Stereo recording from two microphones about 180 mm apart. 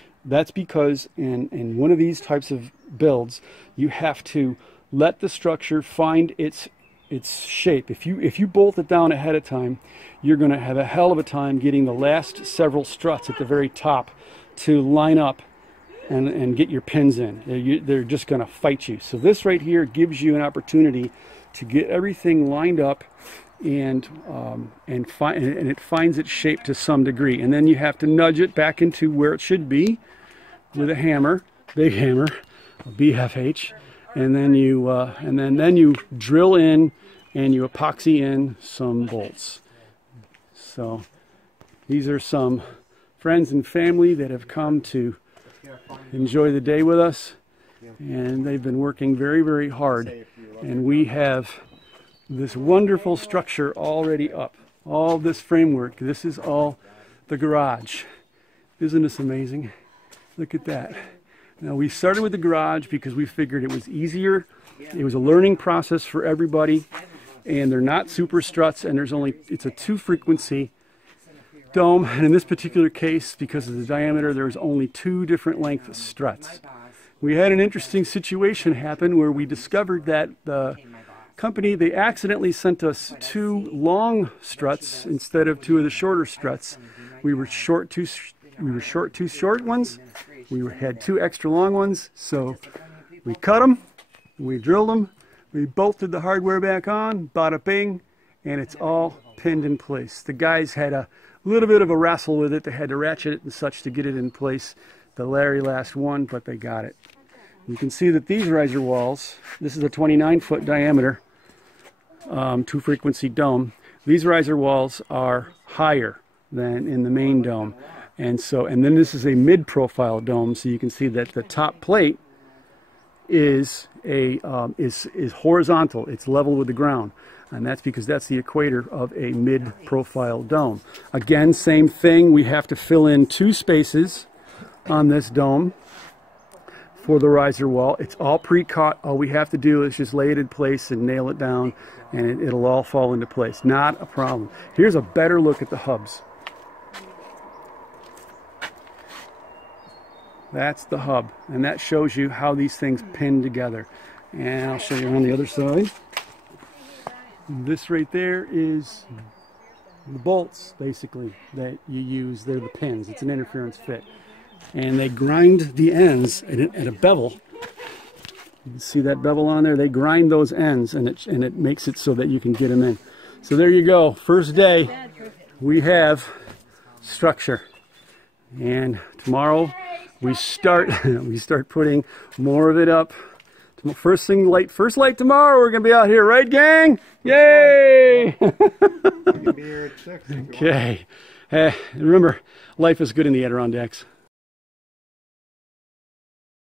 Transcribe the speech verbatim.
That's because in, in one of these types of builds, you have to let the structure find its its shape. If you if you bolt it down ahead of time, you're going to have a hell of a time getting the last several struts at the very top to line up and, and get your pins in. They're, they're just going to fight you. So this right here gives you an opportunity to get everything lined up and um, and, fi and it finds its shape to some degree. And then you have to nudge it back into where it should be with a hammer, big hammer, a B F H, and then you uh, and then then you drill in and you epoxy in some bolts. So these are some friends and family that have come to enjoy the day with us, and they've been working very, very hard, and we have this wonderful structure already up. All this framework, this is all the garage. Isn't this amazing? Look at that. Now, we started with the garage because we figured it was easier. It was a learning process for everybody, and they're not super struts, and there's only, it's a two frequency dome, and in this particular case, because of the diameter, there's only two different length struts. We had an interesting situation happen where we discovered that the company, they accidentally sent us two long struts instead of two of the shorter struts. We were short two, we were short two short ones. We had two extra long ones, so we cut them, we drilled them, we bolted the hardware back on, bada bing, and it's all pinned in place. The guys had a little bit of a wrestle with it. They had to ratchet it and such to get it in place, the very last one, but they got it. You can see that these riser walls, this is a twenty-nine foot diameter, um, two frequency dome. These riser walls are higher than in the main dome. And so, and then this is a mid-profile dome, so you can see that the top plate is a um, is is horizontal. It's level with the ground, and that's because that's the equator of a mid-profile dome. Again, same thing. We have to fill in two spaces on this dome for the riser wall. It's all pre-cut. All we have to do is just lay it in place and nail it down, and it, it'll all fall into place. Not a problem. Here's a better look at the hubs. That's the hub, and that shows you how these things pin together. And I'll show you on the other side. This right there is the bolts, basically, that you use. They're the pins. It's an interference fit. And they grind the ends at a, at a bevel. You can see that bevel on there? They grind those ends, and it, and it makes it so that you can get them in. So there you go. First day, we have structure. And tomorrow, we start we start putting more of it up. First thing light, first light tomorrow. We're gonna be out here, right, gang? Yay! Okay. Hey, remember, life is good in the Adirondacks.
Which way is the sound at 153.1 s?
15° left (ahead or behind).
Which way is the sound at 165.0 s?
60° left (ahead or behind).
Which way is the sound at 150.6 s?
15° left (ahead or behind).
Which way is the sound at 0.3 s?
Centre (ahead or behind).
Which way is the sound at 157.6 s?
5° right (ahead or behind).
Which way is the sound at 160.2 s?
20° right (ahead or behind).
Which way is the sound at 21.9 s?
10° right (ahead or behind).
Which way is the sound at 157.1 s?
5° right (ahead or behind).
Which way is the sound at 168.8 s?
20° left (ahead or behind).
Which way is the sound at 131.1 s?
20° left (ahead or behind).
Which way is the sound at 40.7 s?
10° left (ahead or behind).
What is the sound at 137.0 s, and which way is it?
Speech, 15° left (ahead or behind).